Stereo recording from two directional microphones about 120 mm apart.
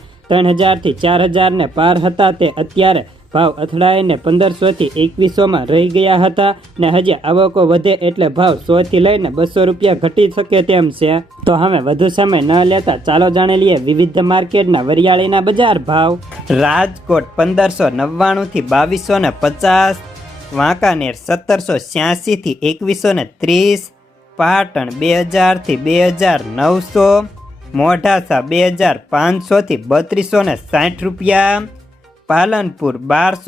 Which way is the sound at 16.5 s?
5° right (ahead or behind).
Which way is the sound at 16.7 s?
5° right (ahead or behind).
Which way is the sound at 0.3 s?
45° right (ahead or behind).